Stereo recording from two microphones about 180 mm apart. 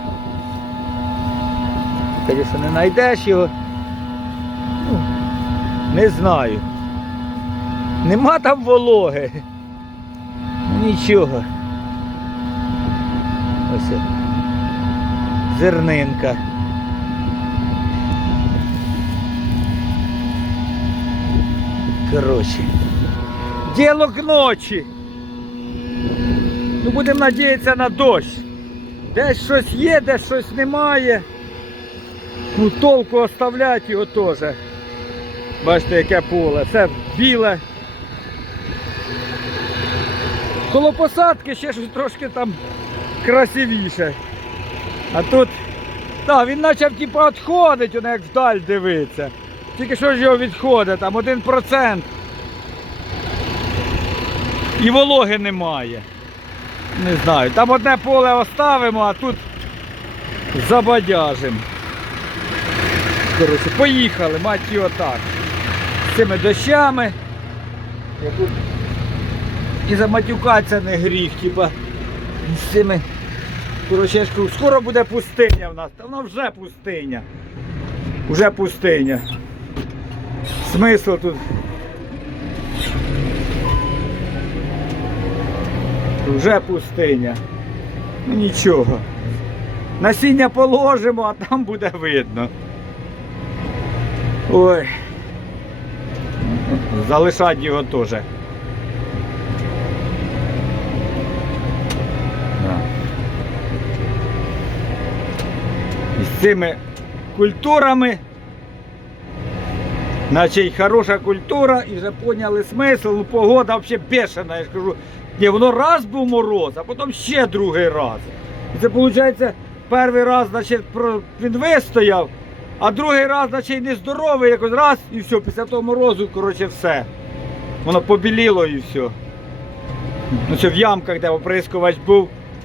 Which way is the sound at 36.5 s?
10° right (ahead or behind).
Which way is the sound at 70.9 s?
30° right (ahead or behind).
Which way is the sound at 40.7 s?
30° right (ahead or behind).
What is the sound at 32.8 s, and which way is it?
Speech, 15° right (ahead or behind).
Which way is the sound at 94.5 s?
15° right (ahead or behind).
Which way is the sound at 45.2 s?
10° right (ahead or behind).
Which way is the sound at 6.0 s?
Centre (ahead or behind).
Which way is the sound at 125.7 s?
30° right (ahead or behind).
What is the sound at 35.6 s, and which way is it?
Speech, centre (ahead or behind).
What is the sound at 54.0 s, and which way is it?
Vehicle, 30° left (ahead or behind).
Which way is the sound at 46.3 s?
Centre (ahead or behind).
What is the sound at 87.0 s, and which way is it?
Speech, 20° left (ahead or behind).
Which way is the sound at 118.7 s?
15° left (ahead or behind).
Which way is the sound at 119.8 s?
5° right (ahead or behind).